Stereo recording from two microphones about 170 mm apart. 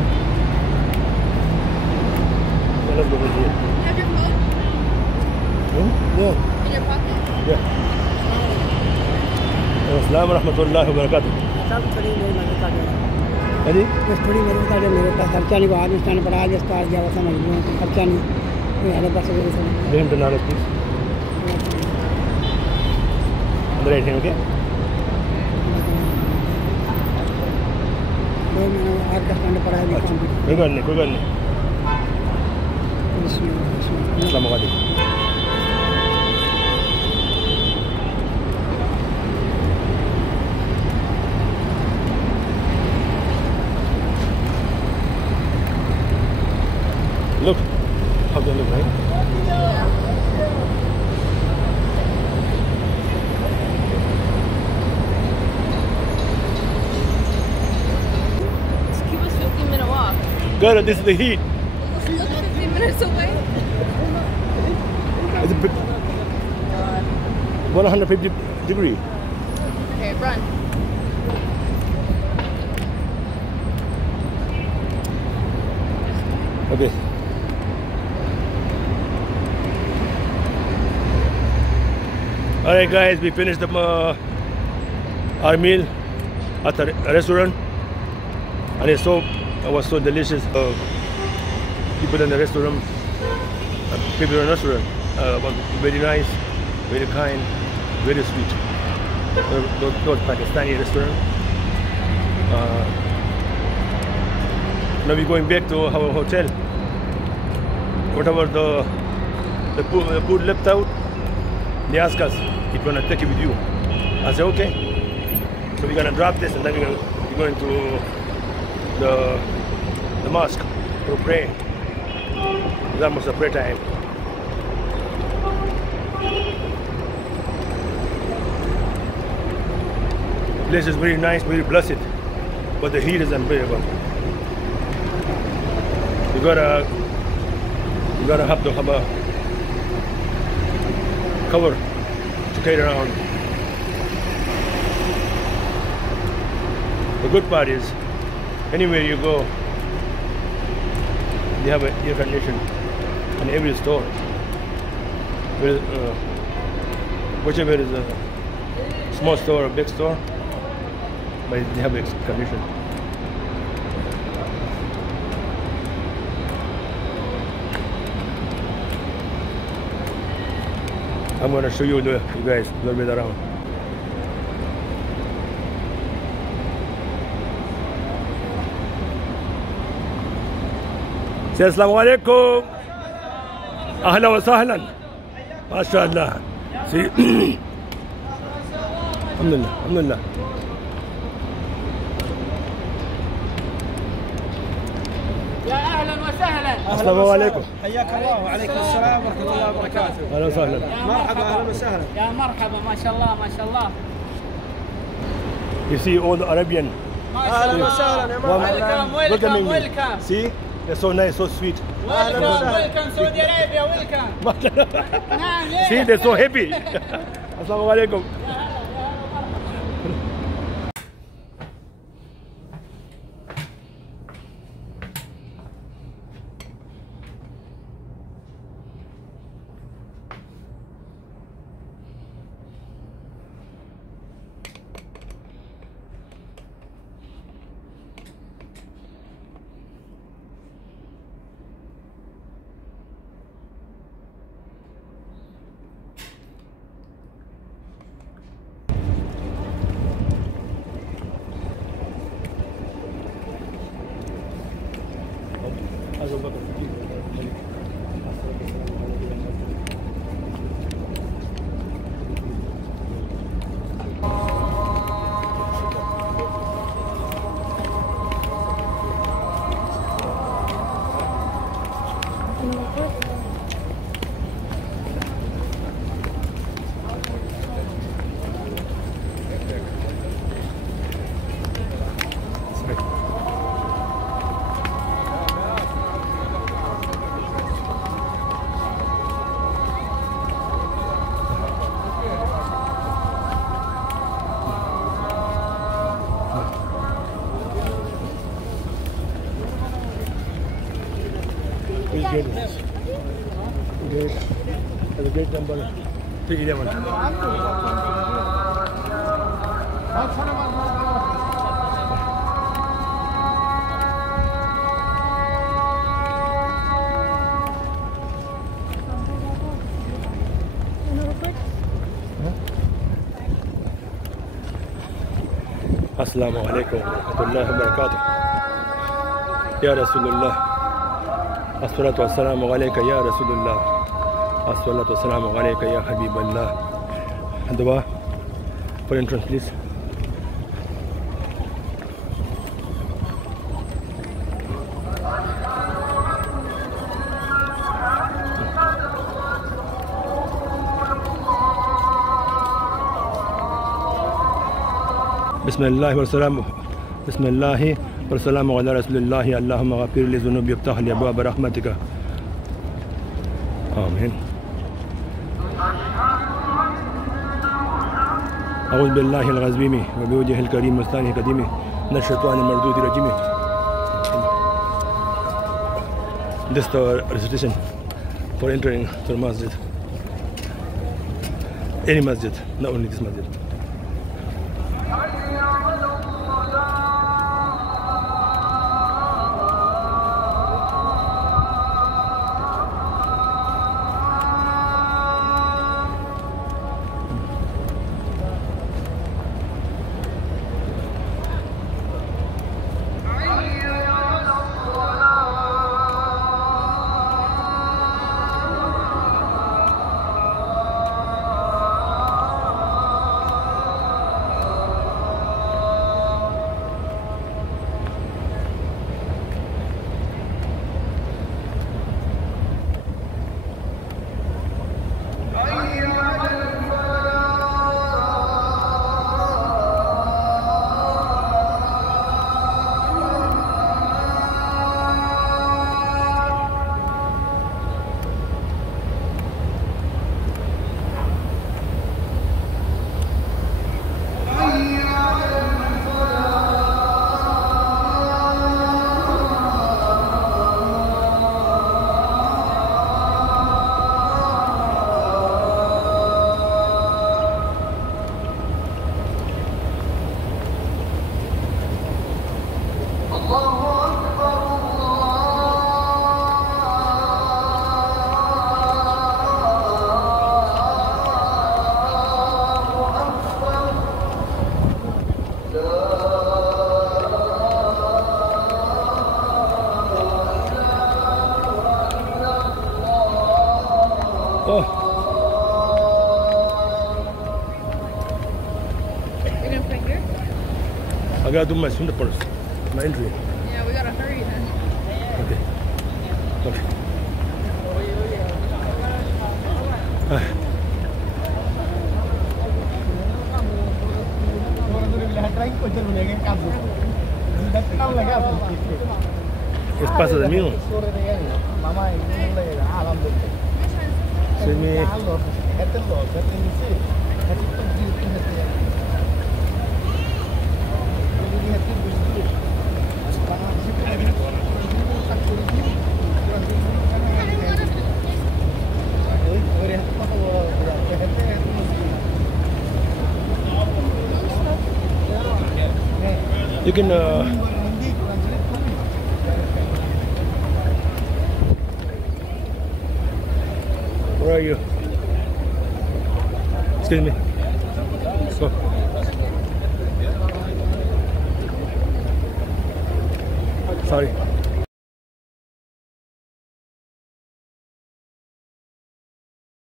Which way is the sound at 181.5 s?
15° right (ahead or behind).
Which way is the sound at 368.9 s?
5° left (ahead or behind).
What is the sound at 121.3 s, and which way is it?
Speech, centre (ahead or behind).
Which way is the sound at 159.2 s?
5° left (ahead or behind).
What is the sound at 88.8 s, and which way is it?
Speech, centre (ahead or behind).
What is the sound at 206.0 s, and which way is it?
Speech, 10° left (ahead or behind).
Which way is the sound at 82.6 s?
Centre (ahead or behind).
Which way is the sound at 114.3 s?
5° left (ahead or behind).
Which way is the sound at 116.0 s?
Centre (ahead or behind).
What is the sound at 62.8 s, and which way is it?
Speech, 65° left (ahead or behind).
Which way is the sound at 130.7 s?
Centre (ahead or behind).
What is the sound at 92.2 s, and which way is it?
Speech, 5° left (ahead or behind).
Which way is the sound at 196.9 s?
25° right (ahead or behind).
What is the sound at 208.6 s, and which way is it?
A man's voice, 10° right (ahead or behind).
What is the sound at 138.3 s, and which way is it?
Speech, 10° right (ahead or behind).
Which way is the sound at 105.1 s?
5° left (ahead or behind).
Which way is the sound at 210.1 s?
20° left (ahead or behind).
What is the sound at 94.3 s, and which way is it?
Speech, centre (ahead or behind).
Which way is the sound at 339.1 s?
10° right (ahead or behind).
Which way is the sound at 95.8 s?
5° left (ahead or behind).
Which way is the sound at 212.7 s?
35° right (ahead or behind).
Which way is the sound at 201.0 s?
75° right (ahead or behind).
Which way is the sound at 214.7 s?
70° left (ahead or behind).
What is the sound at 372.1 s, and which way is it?
Speech, 15° right (ahead or behind).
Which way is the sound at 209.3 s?
25° left (ahead or behind).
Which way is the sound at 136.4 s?
5° right (ahead or behind).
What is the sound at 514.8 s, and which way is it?
Speech, 20° right (ahead or behind).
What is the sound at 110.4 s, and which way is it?
Speech, 5° left (ahead or behind).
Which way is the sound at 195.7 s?
10° right (ahead or behind).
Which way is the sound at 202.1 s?
60° right (ahead or behind).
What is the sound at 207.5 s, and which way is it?
A man's voice, centre (ahead or behind).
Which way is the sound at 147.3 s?
5° left (ahead or behind).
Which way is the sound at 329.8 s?
5° right (ahead or behind).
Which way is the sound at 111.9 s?
5° left (ahead or behind).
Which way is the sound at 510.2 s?
10° right (ahead or behind).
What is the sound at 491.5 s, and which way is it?
Speech, 5° left (ahead or behind).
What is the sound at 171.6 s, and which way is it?
Speech, 5° left (ahead or behind).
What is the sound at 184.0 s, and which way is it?
Speech, 10° right (ahead or behind).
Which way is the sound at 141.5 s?
5° left (ahead or behind).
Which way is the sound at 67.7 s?
25° right (ahead or behind).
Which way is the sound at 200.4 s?
35° right (ahead or behind).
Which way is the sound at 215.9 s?
10° left (ahead or behind).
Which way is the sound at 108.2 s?
5° left (ahead or behind).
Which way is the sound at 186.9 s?
10° right (ahead or behind).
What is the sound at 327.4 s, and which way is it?
Speech, 5° right (ahead or behind).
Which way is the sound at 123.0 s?
5° right (ahead or behind).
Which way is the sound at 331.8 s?
10° right (ahead or behind).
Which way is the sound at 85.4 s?
Centre (ahead or behind).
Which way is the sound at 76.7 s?
25° right (ahead or behind).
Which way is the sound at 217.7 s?
10° right (ahead or behind).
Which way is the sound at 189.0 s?
20° right (ahead or behind).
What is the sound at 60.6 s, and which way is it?
A man's voice, 5° right (ahead or behind).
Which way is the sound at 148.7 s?
5° left (ahead or behind).